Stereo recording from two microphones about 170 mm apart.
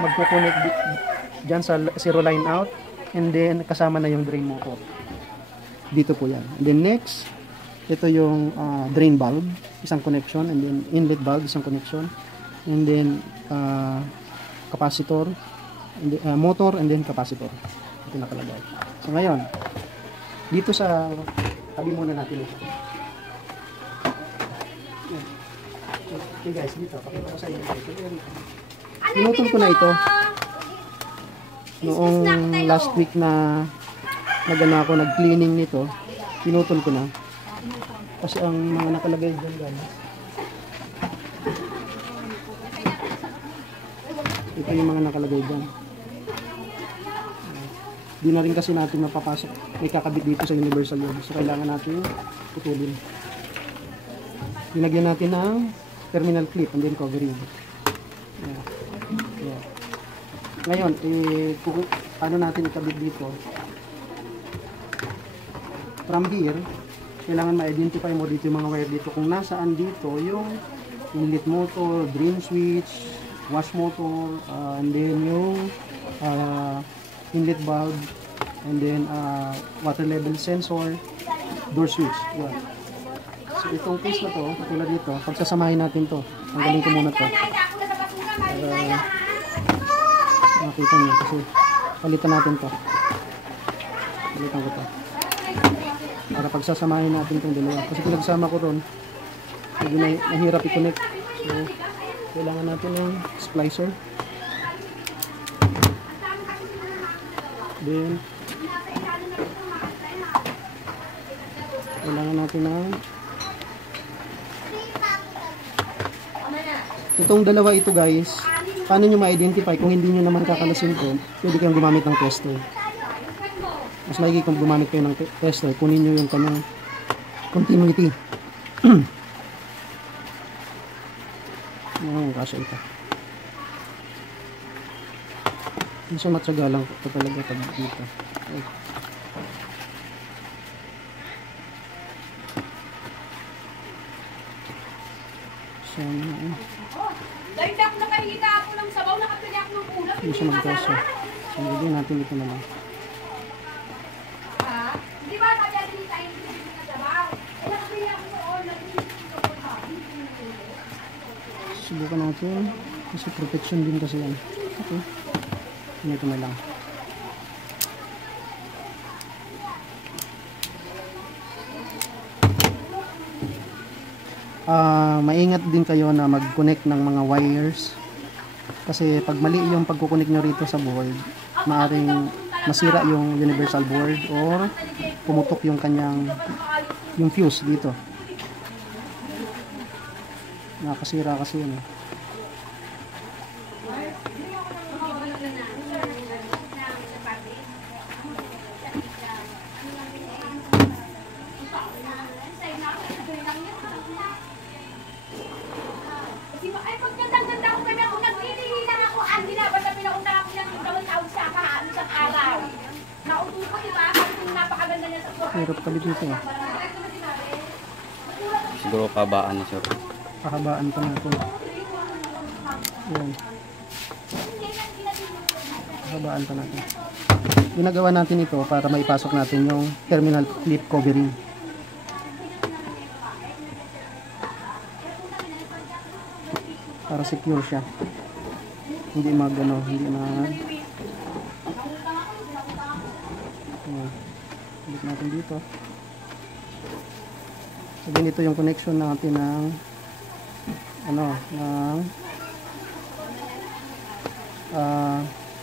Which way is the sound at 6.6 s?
30° right (ahead or behind).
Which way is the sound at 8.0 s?
20° right (ahead or behind).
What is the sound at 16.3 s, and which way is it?
Speech, 30° right (ahead or behind).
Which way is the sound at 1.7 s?
5° right (ahead or behind).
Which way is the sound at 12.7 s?
30° right (ahead or behind).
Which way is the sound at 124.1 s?
30° right (ahead or behind).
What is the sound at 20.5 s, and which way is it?
Speech, 35° right (ahead or behind).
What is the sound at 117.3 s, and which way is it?
Speech, 30° right (ahead or behind).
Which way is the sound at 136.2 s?
30° right (ahead or behind).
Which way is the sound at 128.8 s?
30° right (ahead or behind).